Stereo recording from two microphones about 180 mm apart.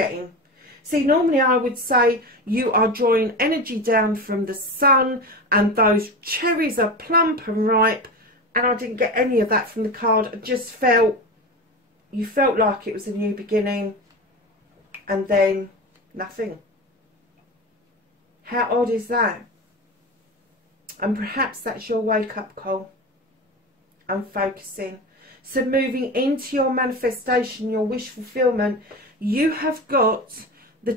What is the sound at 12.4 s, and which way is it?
A woman's voice, 55° right (ahead or behind).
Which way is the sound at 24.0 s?
55° right (ahead or behind).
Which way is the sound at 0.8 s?
50° right (ahead or behind).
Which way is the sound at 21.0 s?
55° right (ahead or behind).